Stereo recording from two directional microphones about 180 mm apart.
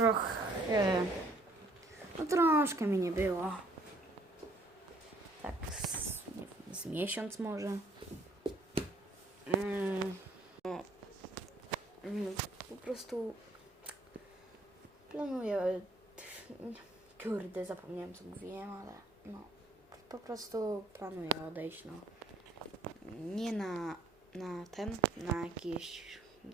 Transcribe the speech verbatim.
Trochę... No troszkę mi nie było. Tak z, nie wiem, z miesiąc może. Mm, no, mm, po prostu planuję... Kurde, zapomniałem co mówiłem, ale no... Po prostu planuję odejść, no. Nie na, na ten, na jakieś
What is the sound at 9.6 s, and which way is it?
A woman's voice, 10° right (ahead or behind).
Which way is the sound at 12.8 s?
5° right (ahead or behind).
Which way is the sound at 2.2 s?
15° right (ahead or behind).